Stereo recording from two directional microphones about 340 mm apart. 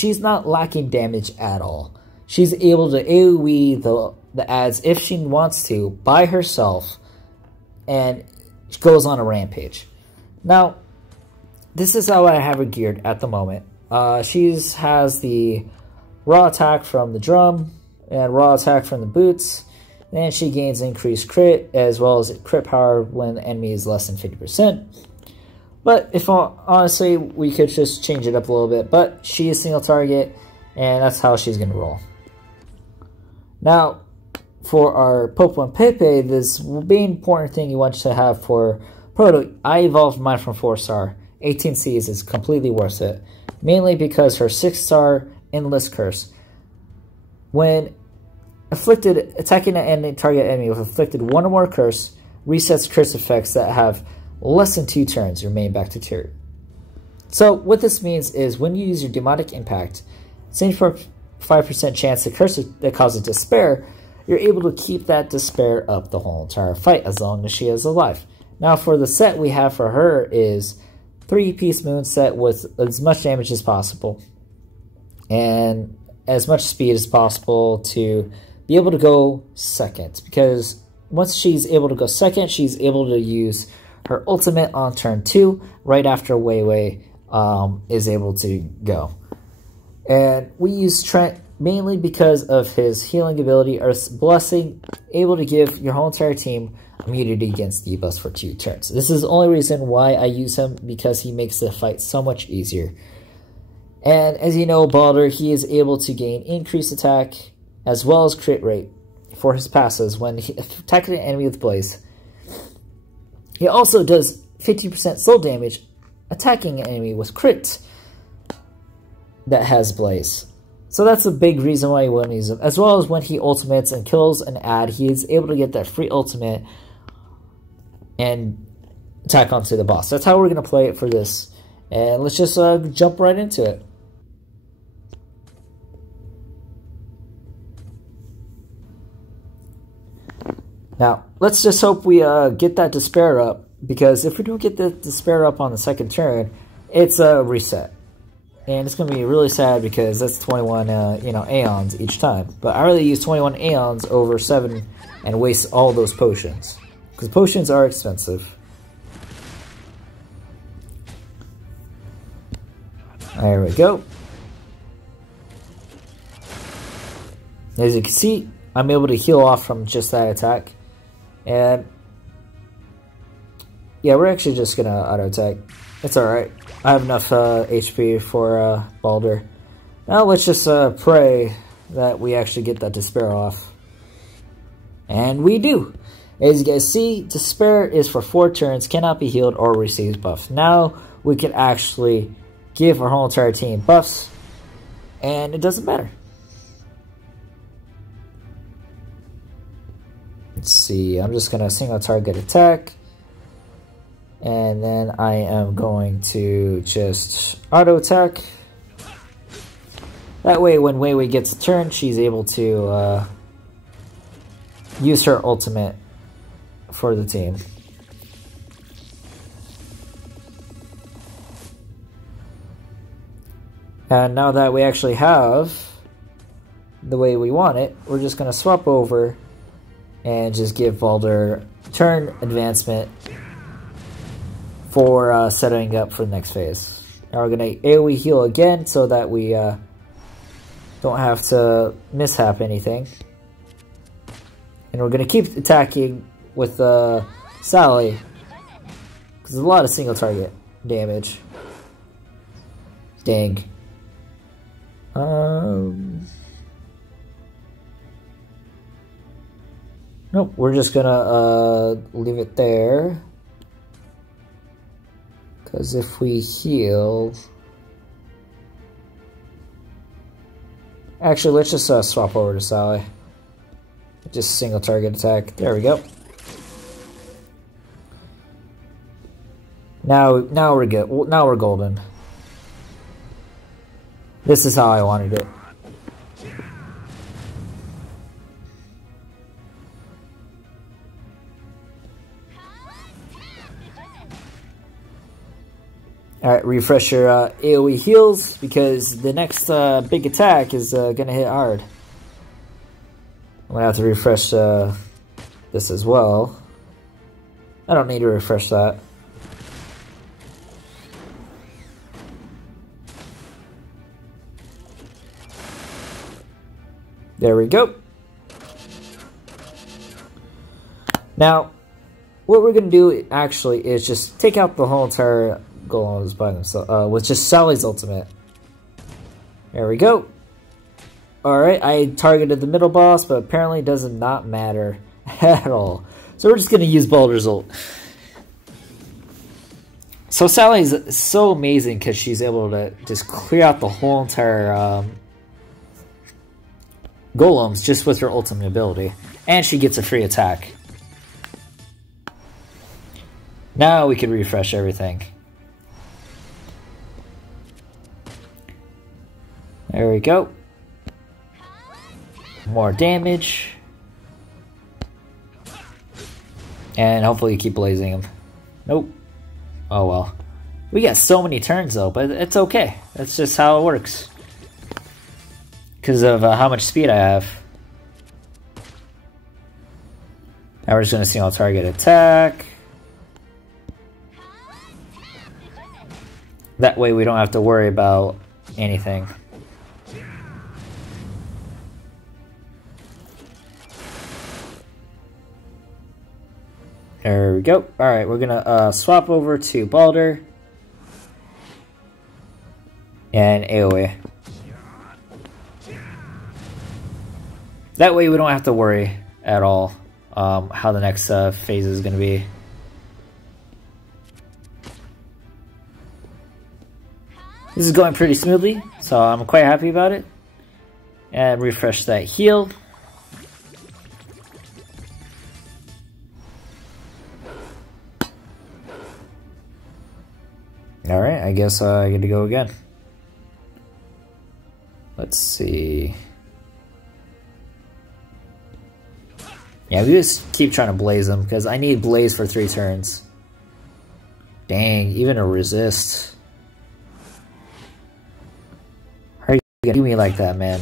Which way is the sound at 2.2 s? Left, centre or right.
Left.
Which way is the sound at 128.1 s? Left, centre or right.
Centre.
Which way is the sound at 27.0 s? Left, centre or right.
Left.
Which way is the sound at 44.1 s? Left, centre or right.
Centre.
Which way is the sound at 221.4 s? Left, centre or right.
Centre.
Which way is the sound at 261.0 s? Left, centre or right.
Centre.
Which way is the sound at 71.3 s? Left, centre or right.
Centre.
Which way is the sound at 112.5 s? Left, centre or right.
Centre.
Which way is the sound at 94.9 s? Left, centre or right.
Centre.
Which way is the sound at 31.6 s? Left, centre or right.
Left.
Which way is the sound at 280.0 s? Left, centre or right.
Centre.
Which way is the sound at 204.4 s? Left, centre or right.
Centre.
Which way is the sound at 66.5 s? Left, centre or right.
Centre.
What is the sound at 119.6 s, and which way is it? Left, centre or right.
Speech, left.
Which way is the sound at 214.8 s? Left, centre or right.
Centre.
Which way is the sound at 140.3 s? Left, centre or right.
Centre.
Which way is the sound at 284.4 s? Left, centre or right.
Centre.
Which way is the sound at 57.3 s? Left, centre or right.
Centre.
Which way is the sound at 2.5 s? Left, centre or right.
Centre.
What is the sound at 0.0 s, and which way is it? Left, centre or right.
Speech, centre.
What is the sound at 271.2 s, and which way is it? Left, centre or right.
Speech, centre.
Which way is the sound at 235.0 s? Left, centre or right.
Centre.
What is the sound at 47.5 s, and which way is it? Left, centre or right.
A woman's voice, centre.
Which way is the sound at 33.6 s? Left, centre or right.
Centre.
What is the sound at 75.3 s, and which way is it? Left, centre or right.
Speech, centre.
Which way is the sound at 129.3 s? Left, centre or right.
Centre.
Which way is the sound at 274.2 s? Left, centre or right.
Centre.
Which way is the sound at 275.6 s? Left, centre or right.
Centre.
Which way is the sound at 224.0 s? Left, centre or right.
Centre.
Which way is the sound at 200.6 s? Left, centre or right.
Centre.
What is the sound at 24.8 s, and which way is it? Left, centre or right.
Speech, centre.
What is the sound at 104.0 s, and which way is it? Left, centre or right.
Speech, centre.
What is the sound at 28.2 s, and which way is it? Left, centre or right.
Speech, centre.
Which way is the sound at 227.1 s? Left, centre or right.
Centre.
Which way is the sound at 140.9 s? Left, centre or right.
Centre.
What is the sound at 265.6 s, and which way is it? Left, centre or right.
Speech, centre.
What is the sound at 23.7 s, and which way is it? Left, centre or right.
Speech, centre.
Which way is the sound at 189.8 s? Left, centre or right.
Centre.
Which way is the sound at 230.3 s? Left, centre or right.
Centre.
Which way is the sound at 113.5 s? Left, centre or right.
Centre.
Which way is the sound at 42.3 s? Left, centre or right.
Left.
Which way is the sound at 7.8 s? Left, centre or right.
Centre.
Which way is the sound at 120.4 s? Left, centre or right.
Centre.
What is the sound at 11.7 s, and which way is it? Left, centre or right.
Speech, centre.